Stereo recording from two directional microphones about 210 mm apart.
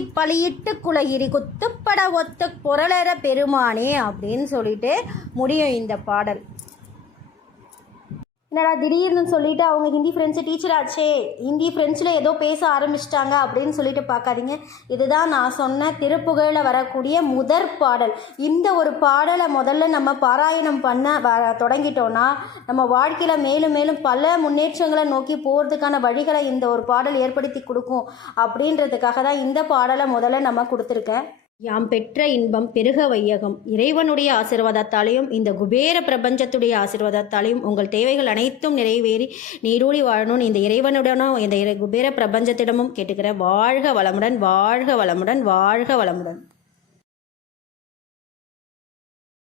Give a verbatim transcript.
பலியிட்டு குலகிரி குத்துப்பட ஒத்த பொருளர பெருமானே அப்படின்னு சொல்லிட்டு முடியும் இந்த பாடல். என்னடா திடீர்னு சொல்லிவிட்டு அவங்க ஹிந்தி ஃப்ரெண்ட்ஸு டீச்சர் ஆச்சே, ஹிந்தி ஃப்ரெண்ட்ஸில் ஏதோ பேச ஆரம்பிச்சிட்டாங்க அப்படின்னு சொல்லிட்டு பார்க்காதீங்க. இதுதான் நான் சொன்ன திருப்புகழில் வரக்கூடிய முதற் பாடல். இந்த ஒரு பாடலை முதல்ல நம்ம பாராயணம் பண்ண வ தொடங்கிட்டோன்னா நம்ம வாழ்க்கையில் மேலும் மேலும் பல முன்னேற்றங்களை நோக்கி போகிறதுக்கான வழிகளை இந்த ஒரு பாடல் ஏற்படுத்தி கொடுக்கும். அப்படின்றதுக்காக தான் இந்த பாடலை முதல்ல நம்ம கொடுத்துருக்கேன். யாம் பெற்ற இன்பம் பெருக வையகம். இறைவனுடைய ஆசீர்வாதத்தாலையும் இந்த குபேர பிரபஞ்சத்துடைய ஆசீர்வாதத்தாலையும் உங்கள் தேவைகள் அனைத்தும் நிறைவேறி நீரூடி வாழணும்னு இந்த இறைவனுடனும் இந்த குபேர பிரபஞ்சத்திடமும் கேட்டுக்கிறேன். வாழ்க வளமுடன், வாழ்க வளமுடன், வாழ்க வளமுடன்.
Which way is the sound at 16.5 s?
20° left (ahead or behind).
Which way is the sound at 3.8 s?
5° right (ahead or behind).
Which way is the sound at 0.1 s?
15° left (ahead or behind).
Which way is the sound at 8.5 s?
15° left (ahead or behind).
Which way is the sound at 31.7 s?
40° left (ahead or behind).